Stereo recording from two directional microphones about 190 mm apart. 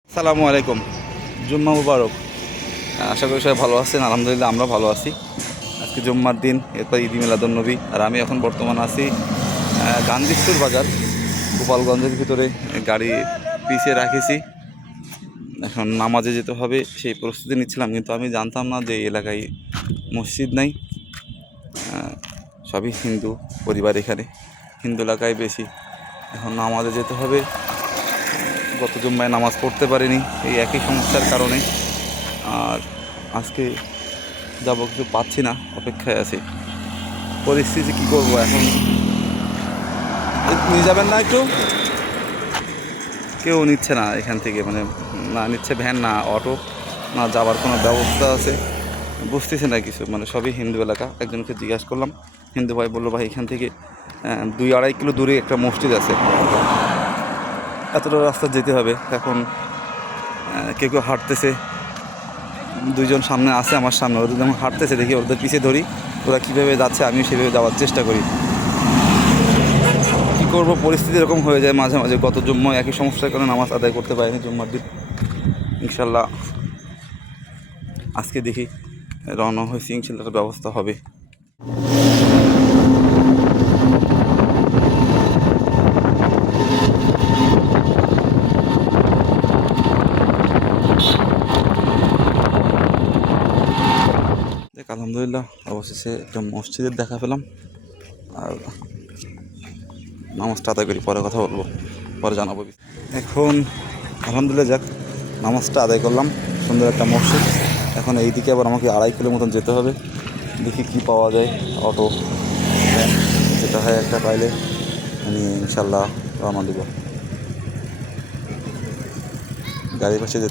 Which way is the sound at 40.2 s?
10° left (ahead or behind).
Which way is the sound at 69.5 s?
30° right (ahead or behind).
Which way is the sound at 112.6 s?
45° right (ahead or behind).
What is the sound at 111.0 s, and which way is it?
Speech, 35° left (ahead or behind).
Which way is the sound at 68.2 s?
10° right (ahead or behind).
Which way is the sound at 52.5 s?
5° left (ahead or behind).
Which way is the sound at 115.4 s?
15° left (ahead or behind).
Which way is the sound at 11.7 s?
25° left (ahead or behind).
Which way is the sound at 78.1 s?
10° left (ahead or behind).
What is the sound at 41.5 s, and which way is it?
Vehicle, 60° left (ahead or behind).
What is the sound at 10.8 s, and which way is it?
Vehicle, 60° left (ahead or behind).